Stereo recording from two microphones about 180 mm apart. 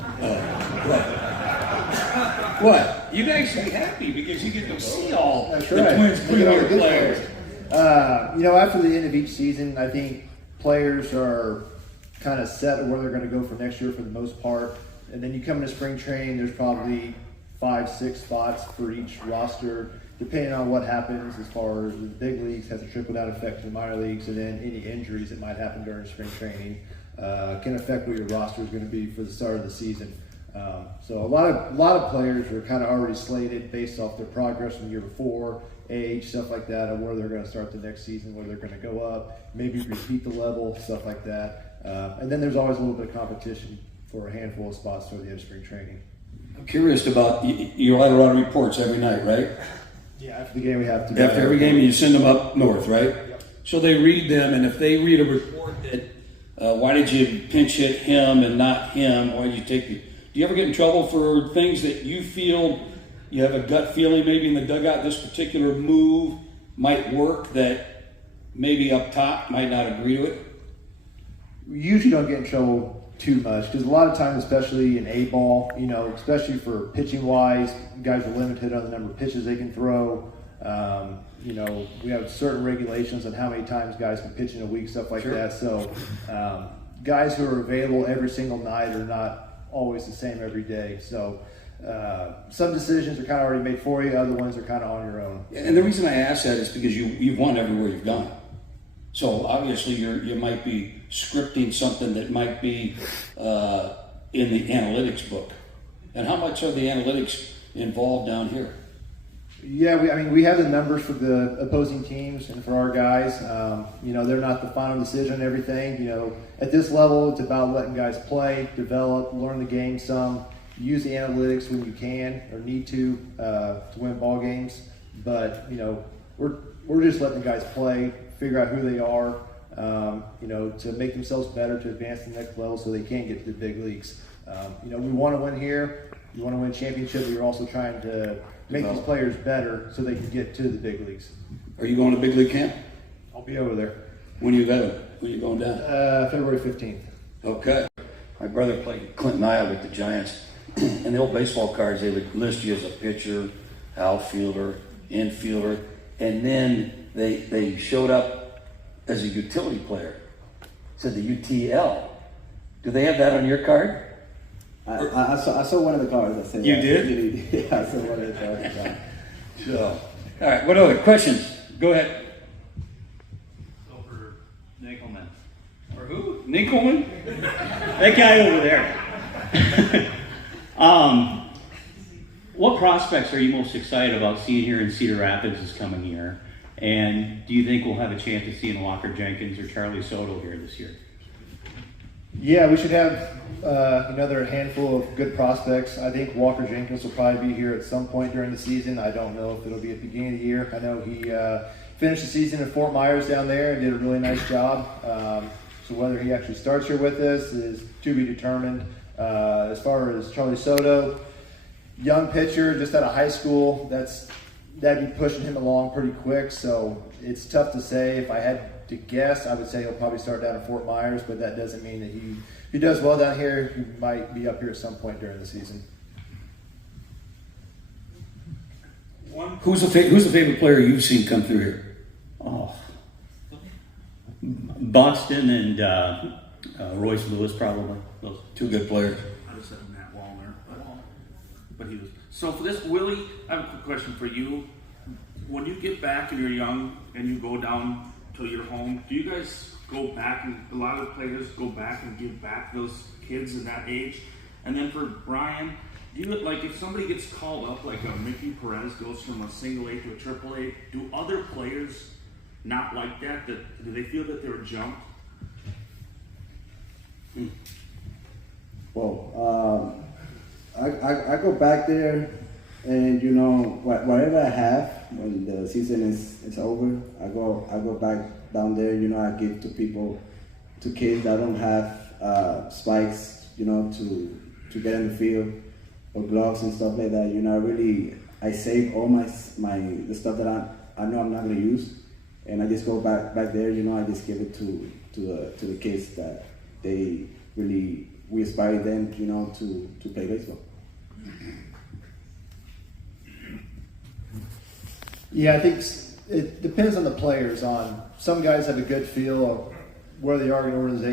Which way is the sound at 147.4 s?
60° left (ahead or behind).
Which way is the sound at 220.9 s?
60° left (ahead or behind).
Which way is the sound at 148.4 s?
15° right (ahead or behind).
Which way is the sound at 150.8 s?
15° right (ahead or behind).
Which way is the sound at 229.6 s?
55° left (ahead or behind).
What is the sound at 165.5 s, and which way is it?
A man's voice, 45° left (ahead or behind).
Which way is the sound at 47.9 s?
40° left (ahead or behind).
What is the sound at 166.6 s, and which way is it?
Speech, 60° left (ahead or behind).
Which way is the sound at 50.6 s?
55° left (ahead or behind).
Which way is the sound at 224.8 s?
50° left (ahead or behind).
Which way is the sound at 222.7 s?
55° left (ahead or behind).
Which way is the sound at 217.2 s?
60° left (ahead or behind).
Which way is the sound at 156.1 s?
15° right (ahead or behind).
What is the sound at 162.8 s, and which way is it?
A man's voice, 15° right (ahead or behind).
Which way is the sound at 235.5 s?
60° left (ahead or behind).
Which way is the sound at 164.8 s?
30° left (ahead or behind).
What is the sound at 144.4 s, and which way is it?
Speech, 55° left (ahead or behind).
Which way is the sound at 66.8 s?
40° left (ahead or behind).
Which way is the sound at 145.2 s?
40° left (ahead or behind).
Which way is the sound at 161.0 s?
15° right (ahead or behind).